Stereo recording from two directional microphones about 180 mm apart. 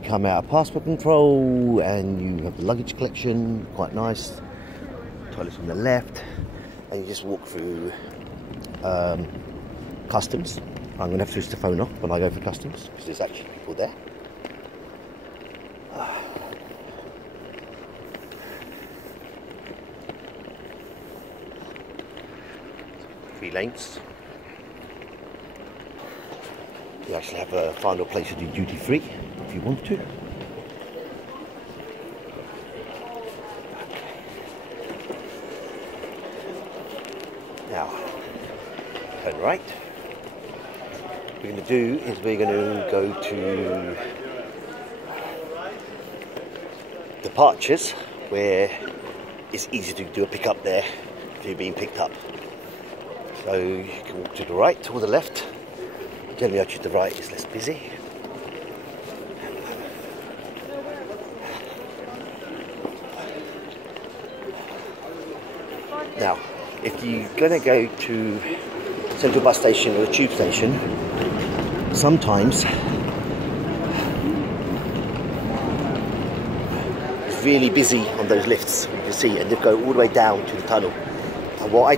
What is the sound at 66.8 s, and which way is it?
Speech, 35° right (ahead or behind).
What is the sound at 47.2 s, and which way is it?
Speech, 35° right (ahead or behind).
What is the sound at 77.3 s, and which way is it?
Speech, 35° right (ahead or behind).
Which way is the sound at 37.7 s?
35° right (ahead or behind).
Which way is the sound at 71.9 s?
35° right (ahead or behind).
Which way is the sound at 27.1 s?
35° right (ahead or behind).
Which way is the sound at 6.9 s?
20° right (ahead or behind).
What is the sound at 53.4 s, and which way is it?
Speech, 40° right (ahead or behind).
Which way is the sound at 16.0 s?
25° right (ahead or behind).